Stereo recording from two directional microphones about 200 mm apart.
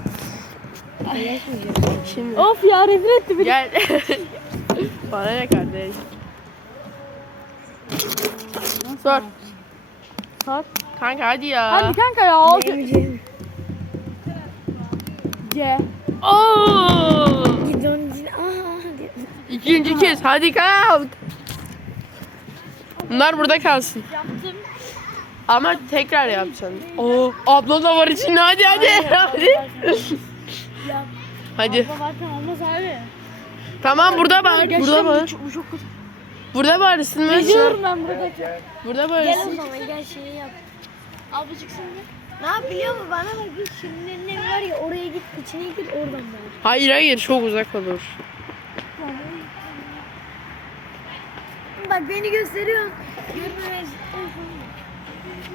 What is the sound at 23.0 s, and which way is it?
Speech, 5° right (ahead or behind).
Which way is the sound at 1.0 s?
35° left (ahead or behind).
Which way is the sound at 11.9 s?
15° left (ahead or behind).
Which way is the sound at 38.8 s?
25° left (ahead or behind).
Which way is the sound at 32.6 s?
55° right (ahead or behind).